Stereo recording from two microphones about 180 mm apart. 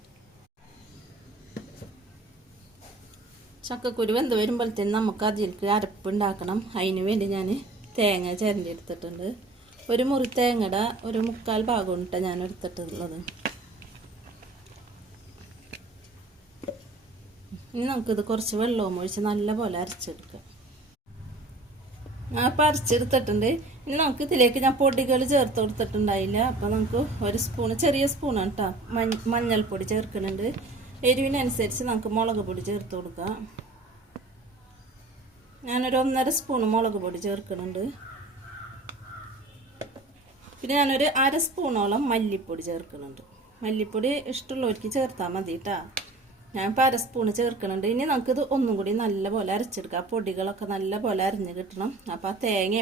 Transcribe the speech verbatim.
ചക്കക്കുരു വെന്ത് വരുമ്പോഴത്തേന് നമുക്ക് അതിലേക്ക് അരപ്പുണ്ടാക്കണം. അതിന് വേണ്ടി ഞാൻ തേങ്ങ ചിരണ്ടിയെടുത്തിട്ടുണ്ട്. ഒരു മുറി തേങ്ങയുടെ ഒരു മുക്കാൽ ഭാഗം ഇട്ടാണ് ഞാൻ എടുത്തിട്ടുള്ളത്. ഇനി നമുക്കിത് കുറച്ച് വെള്ളവും ഒഴിച്ച് നല്ലപോലെ അരച്ചെടുക്കാം. ഞാൻ ഇപ്പം അരച്ചെടുത്തിട്ടുണ്ട്. ഇനി നമുക്ക് ഇതിലേക്ക് ഞാൻ പൊടികൾ ചേർത്ത് കൊടുത്തിട്ടുണ്ടായില്ല. അപ്പോൾ നമുക്ക് ഒരു സ്പൂണ്, ചെറിയ സ്പൂണാണ് കേട്ടോ, മഞ്ഞൾപ്പൊടി ചേർക്കുന്നുണ്ട്. എരിവിനനുസരിച്ച് നമുക്ക് മുളക് പൊടി ചേർത്ത് കൊടുക്കാം. ഞാനൊരു ഒന്നര സ്പൂണ് മുളക് പൊടി ചേർക്കുന്നുണ്ട്. പിന്നെ ഞാനൊരു അര സ്പൂണോളം മല്ലിപ്പൊടി ചേർക്കുന്നുണ്ട്. മല്ലിപ്പൊടി ഇഷ്ടമുള്ളവർക്ക് ചേർത്താൽ മതി കേട്ടോ. ഞാൻ ഇപ്പോൾ അര സ്പൂണ് ചേർക്കുന്നുണ്ട്. ഇനി നമുക്കിത് ഒന്നും കൂടി നല്ലപോലെ അരച്ചെടുക്കാം. പൊടികളൊക്കെ നല്ലപോലെ അരഞ്ഞ് കിട്ടണം. അപ്പോൾ ആ തേങ്ങ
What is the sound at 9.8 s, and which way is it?
Speech, 30° right (ahead or behind).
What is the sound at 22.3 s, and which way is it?
A woman's voice, 40° right (ahead or behind).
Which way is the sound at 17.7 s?
30° right (ahead or behind).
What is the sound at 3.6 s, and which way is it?
Speech, 25° right (ahead or behind).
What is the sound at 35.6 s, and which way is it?
Speech, 40° right (ahead or behind).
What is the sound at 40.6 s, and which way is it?
A woman's voice, 40° right (ahead or behind).